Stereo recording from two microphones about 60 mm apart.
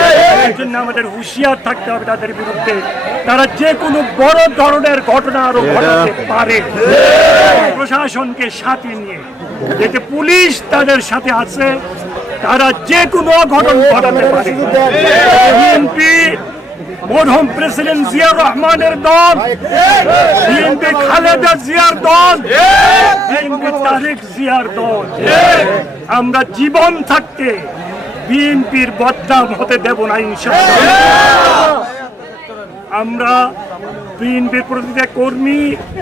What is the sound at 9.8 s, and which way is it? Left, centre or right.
A man's voice, centre.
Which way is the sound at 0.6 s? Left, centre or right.
Centre.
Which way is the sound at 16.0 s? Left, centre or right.
Centre.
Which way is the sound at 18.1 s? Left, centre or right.
Centre.